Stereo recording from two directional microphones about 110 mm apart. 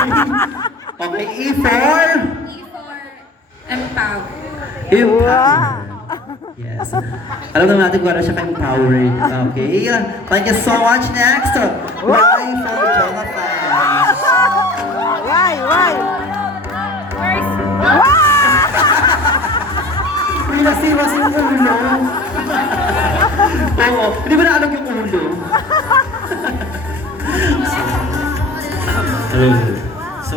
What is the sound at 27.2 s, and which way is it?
Music, 15° right (ahead or behind).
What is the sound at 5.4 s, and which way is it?
Music, 35° left (ahead or behind).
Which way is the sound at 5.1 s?
20° left (ahead or behind).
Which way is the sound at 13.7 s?
25° left (ahead or behind).